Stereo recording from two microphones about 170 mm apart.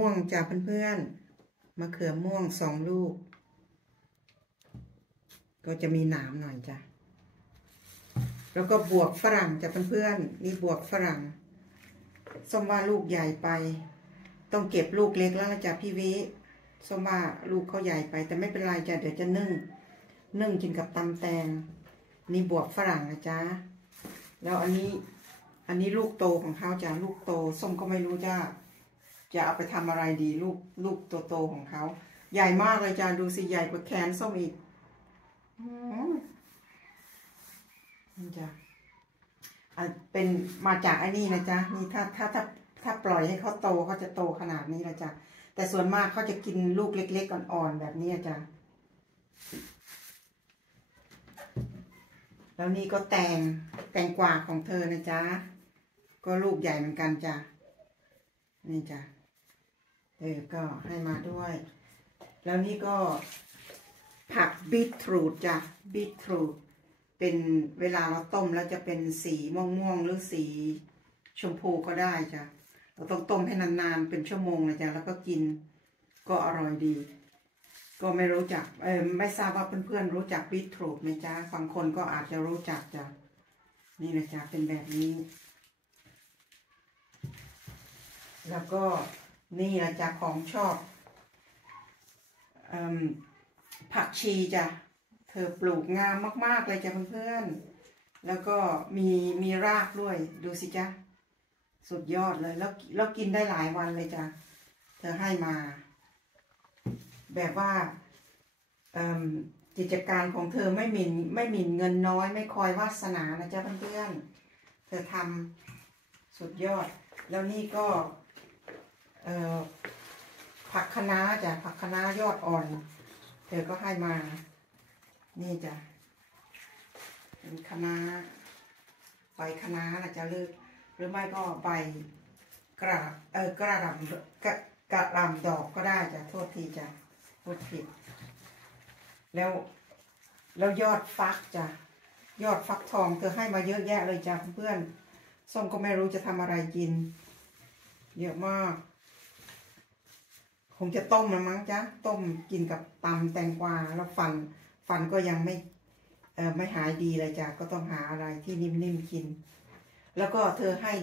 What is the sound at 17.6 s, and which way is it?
Speech, 55° right (ahead or behind).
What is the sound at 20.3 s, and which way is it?
Speech, 50° right (ahead or behind).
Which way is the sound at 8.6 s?
65° right (ahead or behind).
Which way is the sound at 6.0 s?
70° right (ahead or behind).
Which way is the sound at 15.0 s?
60° right (ahead or behind).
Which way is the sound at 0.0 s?
75° right (ahead or behind).